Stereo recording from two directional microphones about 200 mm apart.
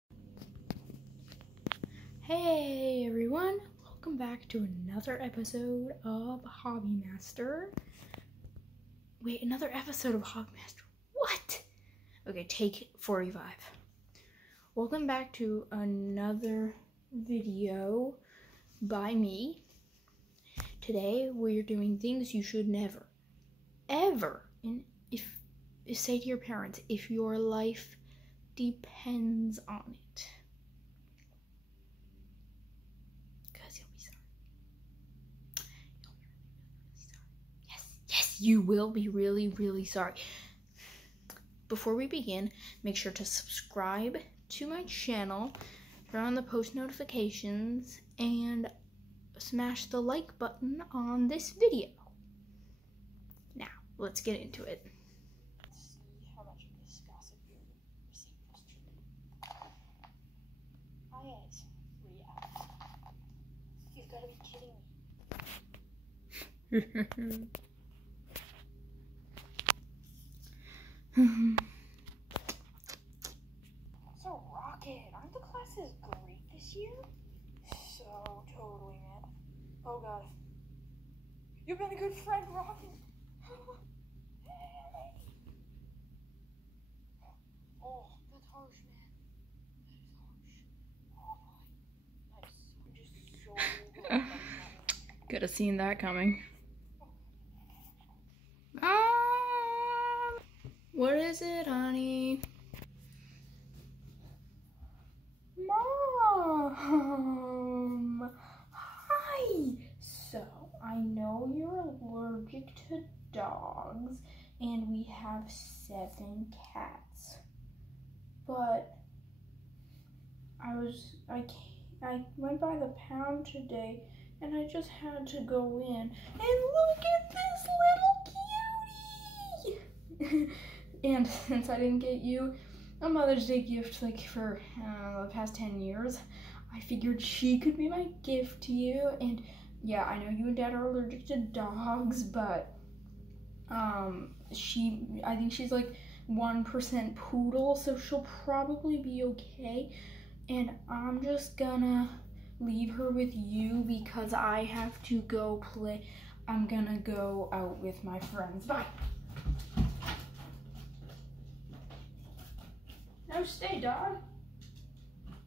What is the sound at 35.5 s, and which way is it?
Finger snapping, 5° right (ahead or behind).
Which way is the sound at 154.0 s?
Centre (ahead or behind).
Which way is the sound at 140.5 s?
Centre (ahead or behind).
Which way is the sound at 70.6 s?
10° right (ahead or behind).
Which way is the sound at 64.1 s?
15° left (ahead or behind).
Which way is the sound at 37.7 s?
5° right (ahead or behind).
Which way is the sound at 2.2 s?
Centre (ahead or behind).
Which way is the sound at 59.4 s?
15° left (ahead or behind).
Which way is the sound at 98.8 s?
10° right (ahead or behind).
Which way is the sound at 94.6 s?
5° right (ahead or behind).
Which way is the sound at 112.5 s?
Centre (ahead or behind).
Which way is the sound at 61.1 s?
10° right (ahead or behind).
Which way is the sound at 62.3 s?
15° left (ahead or behind).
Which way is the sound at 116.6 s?
Centre (ahead or behind).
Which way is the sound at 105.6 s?
5° right (ahead or behind).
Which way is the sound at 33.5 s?
Centre (ahead or behind).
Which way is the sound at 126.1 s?
Centre (ahead or behind).